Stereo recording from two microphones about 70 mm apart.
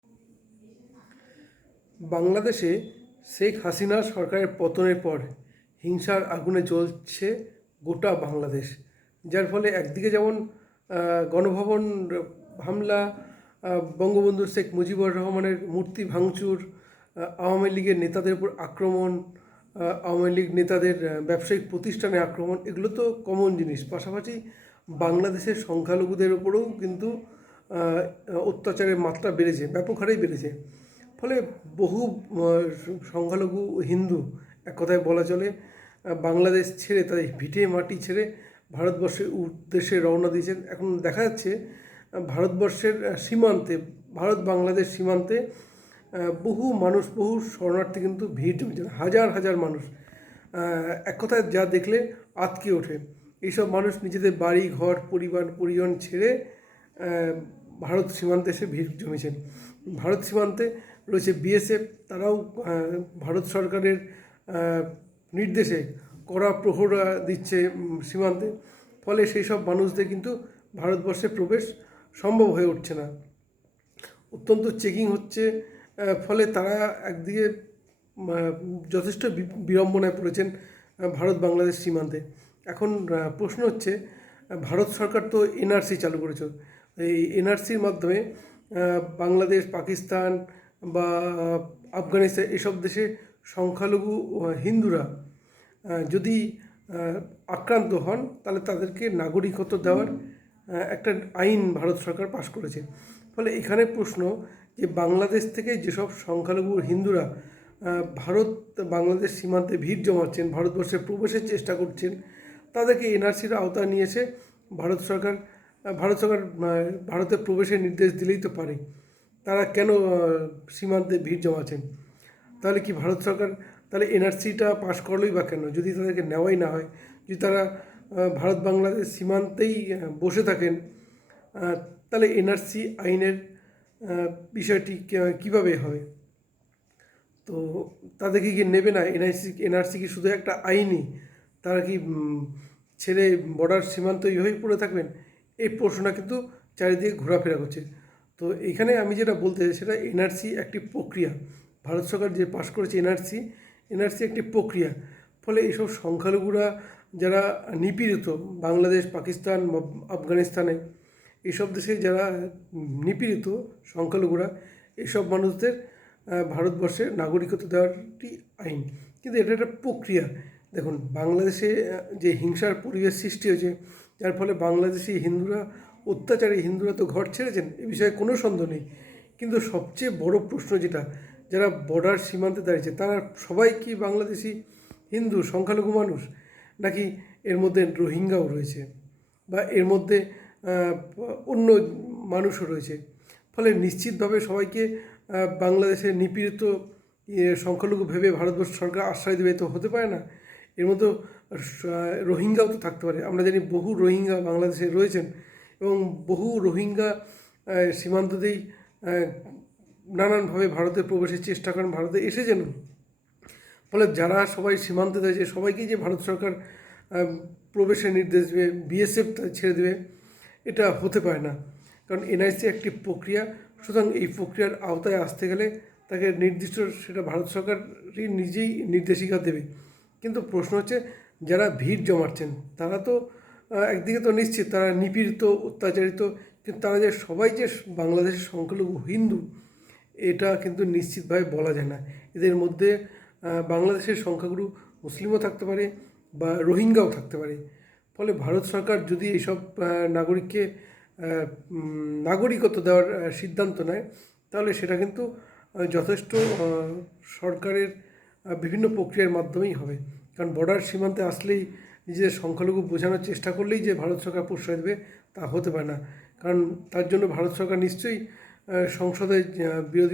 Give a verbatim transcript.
বাংলাদেশে শেখ হাসিনা সরকারের পতনের পর হিংসার আগুনে জ্বলছে গোটা বাংলাদেশ, যার ফলে একদিকে যেমন গণভবন হামলা, বঙ্গবন্ধু শেখ মুজিবুর রহমানের মূর্তি ভাঙচুর, আওয়ামী লীগের নেতাদের উপর আক্রমণ, আওয়ামী লীগ নেতাদের ব্যবসায়িক প্রতিষ্ঠানে আক্রমণ, এগুলো তো কমন জিনিস। পাশাপাশি বাংলাদেশের সংখ্যালঘুদের উপরেও কিন্তু অত্যাচারের মাত্রা বেড়েছে, ব্যাপক হারেই বেড়েছে। ফলে বহু সংখ্যালঘু হিন্দু এক কথায় বলা চলে বাংলাদেশ ছেড়ে, তাদের ভিটে মাটি ছেড়ে ভারতবর্ষের উদ্দেশ্যে রওনা দিয়েছেন। এখন দেখা যাচ্ছে ভারতবর্ষের সীমান্তে, ভারত বাংলাদেশ সীমান্তে বহু মানুষ, বহু শরণার্থী কিন্তু ভিড় জমেছেন, হাজার হাজার মানুষ। এক কথায় যা দেখলে আঁতকে ওঠে। এইসব মানুষ নিজেদের বাড়ি ঘর পরিবার পরিজন ছেড়ে ভারত সীমান্তে এসে ভিড় জমেছেন। ভারত সীমান্তে রয়েছে বিএসএফ, তারাও ভারত সরকারের নির্দেশে কড়া প্রহরা দিচ্ছে সীমান্তে। ফলে সেই সব মানুষদের কিন্তু ভারতবর্ষে প্রবেশ সম্ভব হয়ে উঠছে না, অত্যন্ত চেকিং হচ্ছে। ফলে তারা একদিকে যথেষ্ট বিড়ম্বনায় পড়েছেন ভারত বাংলাদেশ সীমান্তে। এখন প্রশ্ন হচ্ছে, ভারত সরকার তো এনআরসি চালু করেছে, এই এনআরসির মাধ্যমে বাংলাদেশ, পাকিস্তান বা আফগানিস্তান এসব দেশে সংখ্যালঘু হিন্দুরা যদি আক্রান্ত হন তাহলে তাদেরকে নাগরিকত্ব দেওয়ার একটা আইন ভারত সরকার পাশ করেছে। ফলে এখানে প্রশ্ন যে বাংলাদেশ থেকে যেসব সংখ্যালঘু হিন্দুরা ভারত বাংলাদেশ সীমান্তে ভিড় জমাচ্ছেন, ভারতবর্ষে প্রবেশের চেষ্টা করছেন, তাদেরকে এনআরসির আওতায় নিয়ে এসে ভারত সরকার ভারত সরকার ভারতে প্রবেশের নির্দেশ দিলেই তো পারে। তারা কেন সীমান্তে ভিড় জমাচ্ছেন? তাহলে কি ভারত সরকার তাহলে এনআরসিটা পাশ করলোই বা কেন, যদি তাদেরকে নেওয়াই না হয়? যদি তারা ভারত বাংলাদেশ সীমান্তেই বসে থাকেন, তাহলে এনআরসি আইনের বিষয়টি কীভাবে হবে? তো তাদেরকে কি নেবে না? এনআরসি এনআরসি কি শুধু একটা আইনই? তারা কি ছেড়ে বর্ডার সীমান্ত এইভাবেই পড়ে থাকবেন? এই প্রশ্নটা কিন্তু চারিদিকে ঘোরাফেরা করছে। তো এখানে আমি যেটা বলতে চাই সেটা, এনআরসি একটি প্রক্রিয়া। ভারত সরকার যে পাশ করেছে এনআরসি, এনআরসি একটি প্রক্রিয়া। ফলে এইসব সংখ্যালঘুরা যারা নিপীড়িত, বাংলাদেশ, পাকিস্তান, আফগানিস্তানে এইসব দেশে যারা নিপীড়িত সংখ্যালঘুরা, এইসব মানুষদের ভারতবর্ষে নাগরিকত্ব দেওয়ারটি আইন। কিন্তু এটা একটা প্রক্রিয়া। দেখুন, বাংলাদেশে যে হিংসার পরিবেশ সৃষ্টি হয়েছে, যার ফলে বাংলাদেশি হিন্দুরা, অত্যাচারী হিন্দুরা তো ঘর ছেড়েছেন, এ বিষয়ে কোনো সন্দেহ নেই। কিন্তু সবচেয়ে বড় প্রশ্ন যেটা, যারা বর্ডার সীমান্তে দাঁড়িয়েছে তারা সবাই কি বাংলাদেশি হিন্দু সংখ্যালঘু মানুষ, নাকি এর মধ্যে রোহিঙ্গাও রয়েছে বা এর মধ্যে অন্য মানুষও রয়েছে? ফলে নিশ্চিতভাবে সবাইকে বাংলাদেশের নিপীড়িত সংখ্যালঘু ভেবে ভারতবর্ষ সরকার আশ্রয় দেবে তো হতে পারে না। এর মধ্যে রোহিঙ্গাও তো থাকতে পারে। আমরা জানি বহু রোহিঙ্গা বাংলাদেশে রয়েছেন এবং বহু রোহিঙ্গা সীমান্ত দিয়েই নানানভাবে ভারতে প্রবেশের চেষ্টা করেন, ভারতে এসেছেন। ফলে যারা সবাই সীমান্তে রয়েছে সবাইকেই যে ভারত সরকার প্রবেশের নির্দেশ দেবে, বিএসএফ ছেড়ে দেবে, এটা হতে পারে না। কারণ এনআরসি একটি প্রক্রিয়া, সুতরাং এই প্রক্রিয়ার আওতায় আসতে গেলে তাকে নির্দিষ্ট সেটা ভারত সরকারই নিজেই নির্দেশিকা দেবে। কিন্তু প্রশ্ন হচ্ছে, যারা ভিড় জমাচ্ছেন তারা তো একদিকে তো নিশ্চিত তারা নিপীড়িত, অত্যাচারিত, কিন্তু তারা যে সবাই যে বাংলাদেশের সংখ্যালঘু হিন্দু এটা কিন্তু নিশ্চিতভাবে বলা যায় না। এদের মধ্যে বাংলাদেশের সংখ্যাগুরু মুসলিমও থাকতে পারে বা রোহিঙ্গাও থাকতে পারে। ফলে ভারত সরকার যদি এইসব নাগরিককে নাগরিকত্ব দেওয়ার সিদ্ধান্ত নেয়, তাহলে সেটা কিন্তু যথেষ্ট সরকারের বিভিন্ন প্রক্রিয়ার মাধ্যমেই হবে। কারণ বর্ডার সীমান্তে আসলেই নিজেদের সংখ্যালঘু বোঝানোর চেষ্টা করলেই যে ভারত সরকার প্রশ্রয় দেবে তা হতে পারে না। কারণ তার জন্য ভারত সরকার নিশ্চয়ই সংসদে বিরোধী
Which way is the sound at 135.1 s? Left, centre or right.
Left.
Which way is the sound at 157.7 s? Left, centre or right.
Left.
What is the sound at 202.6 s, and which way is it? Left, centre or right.
A man's voice, left.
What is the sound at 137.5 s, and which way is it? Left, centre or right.
Speech, left.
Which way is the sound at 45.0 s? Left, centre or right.
Left.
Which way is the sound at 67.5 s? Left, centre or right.
Left.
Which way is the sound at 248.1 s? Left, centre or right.
Left.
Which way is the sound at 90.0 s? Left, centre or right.
Left.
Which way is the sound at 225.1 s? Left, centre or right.
Left.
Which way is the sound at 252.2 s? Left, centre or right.
Left.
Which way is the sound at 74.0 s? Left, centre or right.
Left.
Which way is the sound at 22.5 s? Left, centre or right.
Left.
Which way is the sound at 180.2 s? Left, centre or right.
Left.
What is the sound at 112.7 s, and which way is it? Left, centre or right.
A man's voice, left.